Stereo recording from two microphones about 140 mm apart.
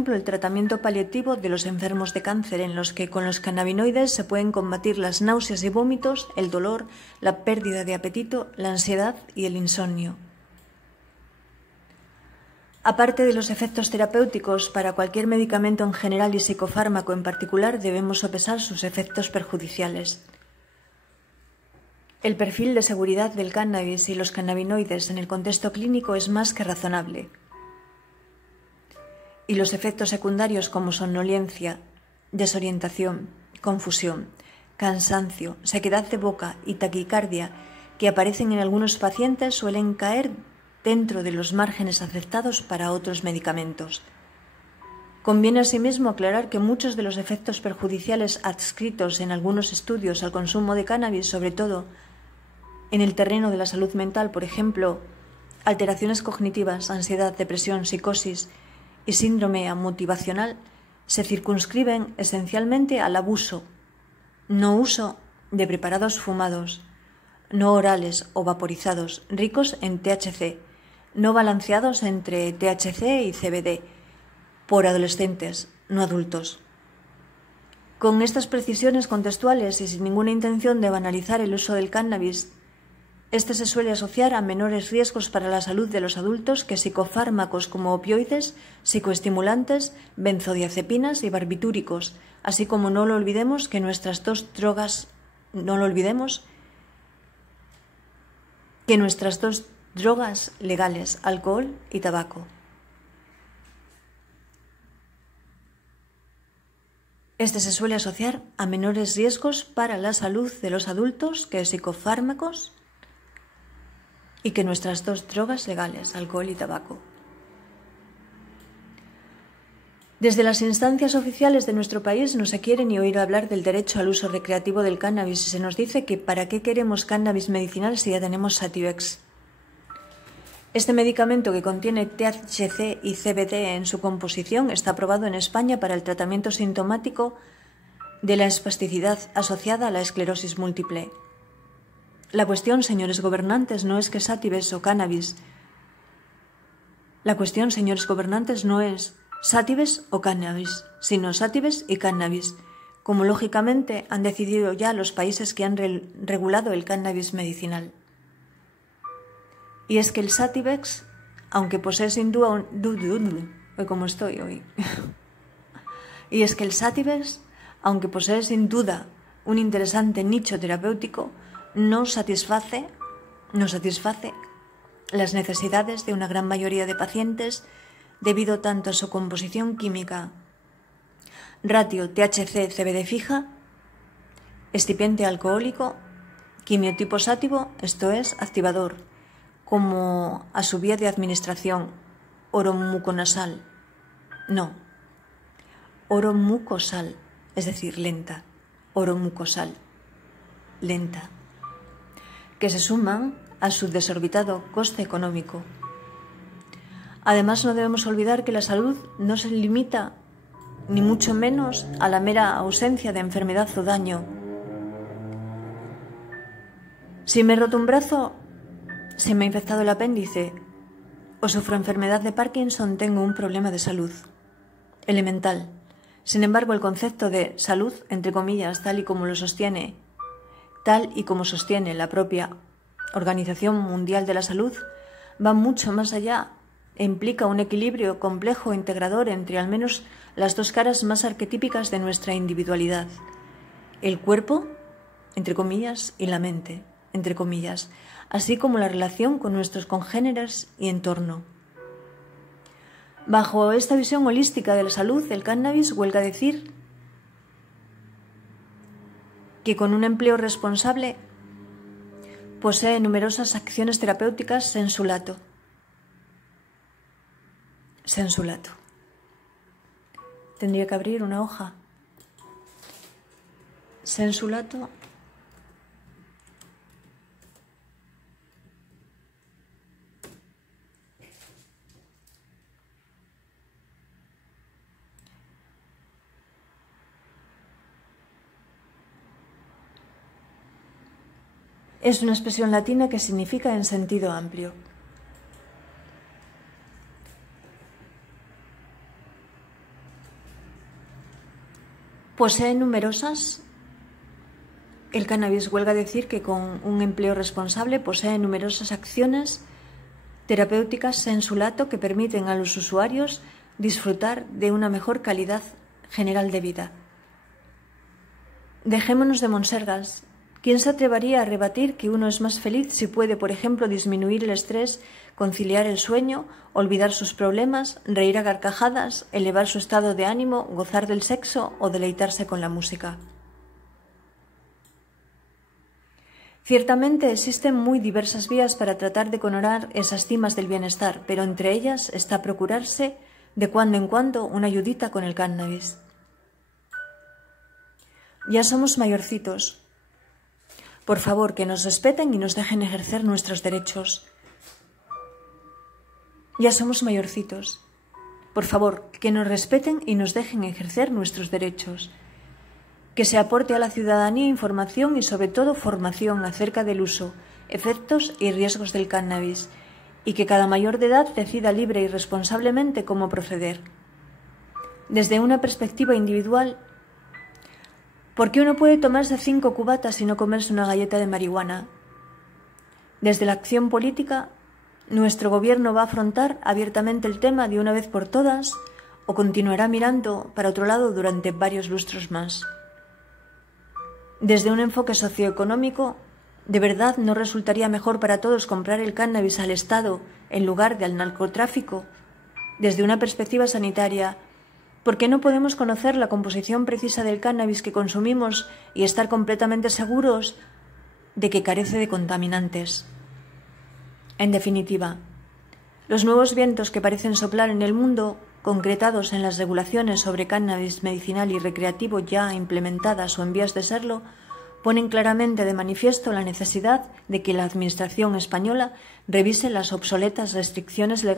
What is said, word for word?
el tratamiento paliativo de los enfermos de cáncer, en los que con los cannabinoides se pueden combatir las náuseas y vómitos, el dolor, la pérdida de apetito, la ansiedad y el insomnio. Aparte de los efectos terapéuticos, para cualquier medicamento en general y psicofármaco en particular debemos sopesar sus efectos perjudiciales. El perfil de seguridad del cannabis y los cannabinoides en el contexto clínico es más que razonable. Y los efectos secundarios como somnolencia, desorientación, confusión, cansancio, sequedad de boca y taquicardia que aparecen en algunos pacientes suelen caer dentro de los márgenes aceptados para otros medicamentos. Conviene asimismo aclarar que muchos de los efectos perjudiciales adscritos en algunos estudios al consumo de cannabis, sobre todo en el terreno de la salud mental, por ejemplo, alteraciones cognitivas, ansiedad, depresión, psicosis y síndrome motivacional, se circunscriben esencialmente al abuso, no uso de preparados fumados, no orales o vaporizados, ricos en T H C, no balanceados entre T H C y C B D, por adolescentes, no adultos. Con estas precisiones contextuales y sin ninguna intención de banalizar el uso del cannabis, este se suele asociar a menores riesgos para la salud de los adultos que psicofármacos como opioides, psicoestimulantes, benzodiazepinas y barbitúricos, así como no lo olvidemos que nuestras dos drogas, no lo olvidemos que nuestras dos drogas legales, alcohol y tabaco. Este se suele asociar a menores riesgos para la salud de los adultos que psicofármacos y que nuestras dos drogas legales, alcohol y tabaco. Desde las instancias oficiales de nuestro país no se quiere ni oír hablar del derecho al uso recreativo del cannabis y se nos dice que ¿para qué queremos cannabis medicinal si ya tenemos Sativex? Este medicamento, que contiene T H C y C B D en su composición, está aprobado en España para el tratamiento sintomático de la espasticidad asociada a la esclerosis múltiple. La cuestión, señores gobernantes, no es que Sativex o cannabis. La cuestión, señores gobernantes, no es Sativex o cannabis, sino Sativex y cannabis, como lógicamente han decidido ya los países que han re- regulado el cannabis medicinal. Y es que el Sativex, aunque posee sin duda un... Hoy como estoy hoy. y es que el Sativex, aunque posee sin duda un interesante nicho terapéutico, no satisface, no satisface las necesidades de una gran mayoría de pacientes debido tanto a su composición química, ratio T H C C B D fija, excipiente alcohólico, quimiotipo sativo, esto es, activador, como a su vía de administración, oromuconasal, no, oromucosal, es decir, lenta, oromucosal, lenta, que se suman a su desorbitado coste económico. Además, no debemos olvidar que la salud no se limita, ni mucho menos, a la mera ausencia de enfermedad o daño. Si me he roto un brazo, si me ha infectado el apéndice o sufro enfermedad de Parkinson, tengo un problema de salud. elemental. Sin embargo, el concepto de salud, entre comillas, tal y como lo sostiene, tal y como sostiene la propia Organización Mundial de la Salud, va mucho más allá e implica un equilibrio complejo e integrador entre al menos las dos caras más arquetípicas de nuestra individualidad: el cuerpo, entre comillas, y la mente, entre comillas, así como la relación con nuestros congéneres y entorno. Bajo esta visión holística de la salud, el cannabis huelga decir que con un empleo responsable posee numerosas acciones terapéuticas sensulato. Sensulato. Tendría que abrir una hoja. Sensulato. Es una expresión latina que significa en sentido amplio. Posee numerosas, el cannabis huelga decir que con un empleo responsable posee numerosas acciones terapéuticas sensulato que permiten a los usuarios disfrutar de una mejor calidad general de vida. Dejémonos de monsergas. ¿Quién se atrevería a rebatir que uno es más feliz si puede, por ejemplo, disminuir el estrés, conciliar el sueño, olvidar sus problemas, reír a carcajadas, elevar su estado de ánimo, gozar del sexo o deleitarse con la música? Ciertamente existen muy diversas vías para tratar de coronar esas cimas del bienestar, pero entre ellas está procurarse de cuando en cuando una ayudita con el cannabis. Ya somos mayorcitos. Por favor, que nos respeten y nos dejen ejercer nuestros derechos. Ya somos mayorcitos. Por favor, que nos respeten y nos dejen ejercer nuestros derechos. Que se aporte a la ciudadanía información y sobre todo formación acerca del uso, efectos y riesgos del cannabis, y que cada mayor de edad decida libre y responsablemente cómo proceder. Desde una perspectiva individual, ¿por qué uno puede tomarse cinco cubatas y no comerse una galleta de marihuana? Desde la acción política, nuestro gobierno va a afrontar abiertamente el tema de una vez por todas o continuará mirando para otro lado durante varios lustros más. Desde un enfoque socioeconómico, ¿de verdad no resultaría mejor para todos comprar el cannabis al Estado en lugar del narcotráfico? Desde una perspectiva sanitaria, ¿por qué no podemos conocer la composición precisa del cannabis que consumimos y estar completamente seguros de que carece de contaminantes? En definitiva, los nuevos vientos que parecen soplar en el mundo, concretados en las regulaciones sobre cannabis medicinal y recreativo ya implementadas o en vías de serlo, ponen claramente de manifiesto la necesidad de que la Administración española revise las obsoletas restricciones legales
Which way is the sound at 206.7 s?
Centre (ahead or behind).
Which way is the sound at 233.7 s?
25° left (ahead or behind).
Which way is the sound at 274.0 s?
5° left (ahead or behind).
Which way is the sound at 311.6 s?
5° left (ahead or behind).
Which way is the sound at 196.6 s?
10° left (ahead or behind).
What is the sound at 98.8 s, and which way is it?
A woman's voice, 5° left (ahead or behind).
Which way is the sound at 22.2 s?
10° left (ahead or behind).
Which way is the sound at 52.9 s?
5° left (ahead or behind).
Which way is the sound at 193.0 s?
Centre (ahead or behind).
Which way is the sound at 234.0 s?
5° left (ahead or behind).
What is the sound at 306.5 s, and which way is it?
Speech, 20° left (ahead or behind).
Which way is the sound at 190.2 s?
Centre (ahead or behind).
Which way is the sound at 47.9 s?
5° left (ahead or behind).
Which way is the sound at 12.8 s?
Centre (ahead or behind).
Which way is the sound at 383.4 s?
10° left (ahead or behind).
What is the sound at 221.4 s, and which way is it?
A woman's voice, 15° left (ahead or behind).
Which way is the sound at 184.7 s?
5° left (ahead or behind).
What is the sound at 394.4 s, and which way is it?
A woman's voice, 10° left (ahead or behind).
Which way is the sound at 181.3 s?
Centre (ahead or behind).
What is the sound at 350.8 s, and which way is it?
Speech, 15° left (ahead or behind).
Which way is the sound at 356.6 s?
15° left (ahead or behind).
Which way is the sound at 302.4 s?
10° left (ahead or behind).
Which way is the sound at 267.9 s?
5° left (ahead or behind).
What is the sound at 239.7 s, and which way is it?
A woman's voice, 15° left (ahead or behind).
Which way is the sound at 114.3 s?
5° left (ahead or behind).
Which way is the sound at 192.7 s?
15° left (ahead or behind).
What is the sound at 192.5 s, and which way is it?
Speech, 5° left (ahead or behind).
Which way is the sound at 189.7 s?
20° left (ahead or behind).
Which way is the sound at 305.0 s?
5° left (ahead or behind).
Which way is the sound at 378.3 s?
10° left (ahead or behind).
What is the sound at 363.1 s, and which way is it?
A woman's voice, 5° left (ahead or behind).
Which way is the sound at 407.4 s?
5° left (ahead or behind).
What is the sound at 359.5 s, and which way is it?
A woman's voice, 5° left (ahead or behind).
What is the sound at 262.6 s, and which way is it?
Speech, 15° left (ahead or behind).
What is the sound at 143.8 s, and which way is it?
Speech, 10° left (ahead or behind).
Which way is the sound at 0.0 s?
10° left (ahead or behind).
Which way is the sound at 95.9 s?
Centre (ahead or behind).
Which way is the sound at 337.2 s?
15° left (ahead or behind).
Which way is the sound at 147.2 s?
5° left (ahead or behind).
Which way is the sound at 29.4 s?
10° left (ahead or behind).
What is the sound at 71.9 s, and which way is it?
Speech, 5° left (ahead or behind).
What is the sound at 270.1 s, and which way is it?
Speech, 15° left (ahead or behind).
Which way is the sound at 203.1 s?
10° left (ahead or behind).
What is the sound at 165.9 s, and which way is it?
Speech, 5° left (ahead or behind).